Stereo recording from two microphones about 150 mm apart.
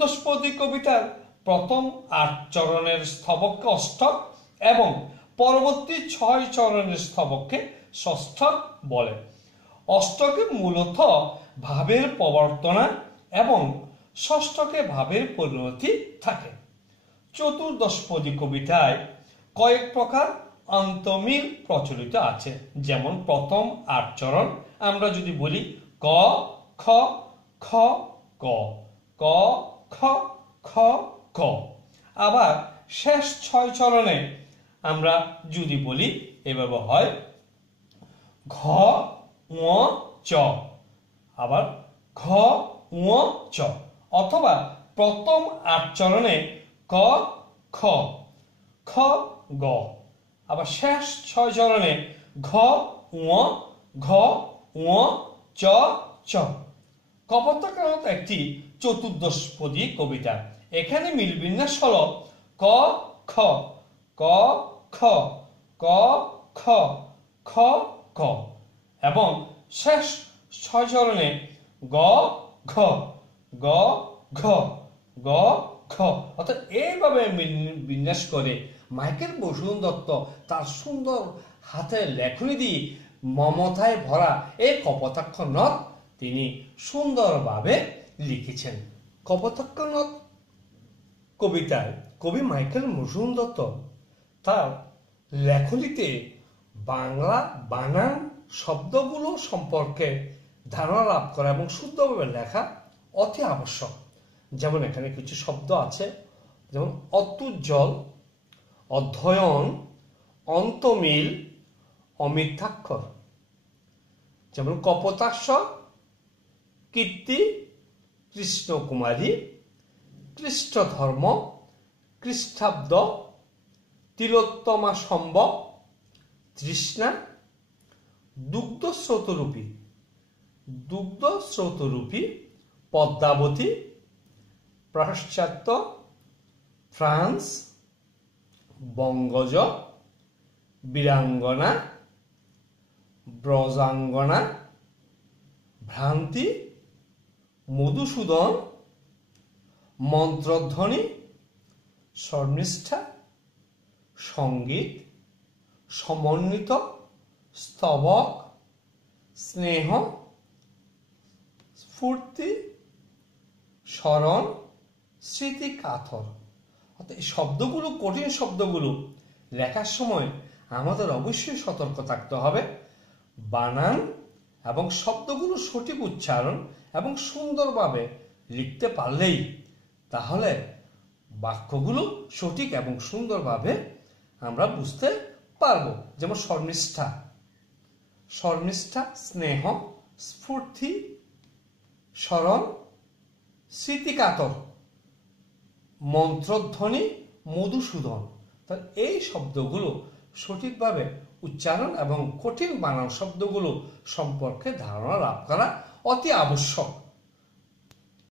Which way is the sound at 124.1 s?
25° left (ahead or behind).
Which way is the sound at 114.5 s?
25° left (ahead or behind).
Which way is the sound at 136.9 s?
25° left (ahead or behind).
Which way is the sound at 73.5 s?
45° left (ahead or behind).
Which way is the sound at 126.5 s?
25° left (ahead or behind).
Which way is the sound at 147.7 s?
20° left (ahead or behind).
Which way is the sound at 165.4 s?
25° left (ahead or behind).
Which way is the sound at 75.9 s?
50° left (ahead or behind).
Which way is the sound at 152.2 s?
25° left (ahead or behind).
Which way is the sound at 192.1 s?
25° left (ahead or behind).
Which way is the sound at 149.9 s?
25° left (ahead or behind).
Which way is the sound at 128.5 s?
20° left (ahead or behind).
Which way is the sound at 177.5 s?
25° left (ahead or behind).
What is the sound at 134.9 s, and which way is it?
A man's voice, 25° left (ahead or behind).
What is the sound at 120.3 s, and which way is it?
A man's voice, 25° left (ahead or behind).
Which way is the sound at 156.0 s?
25° left (ahead or behind).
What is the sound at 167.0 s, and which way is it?
A man's voice, 25° left (ahead or behind).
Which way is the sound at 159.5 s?
25° left (ahead or behind).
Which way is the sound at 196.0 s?
25° left (ahead or behind).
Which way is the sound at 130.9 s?
25° left (ahead or behind).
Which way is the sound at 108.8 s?
20° left (ahead or behind).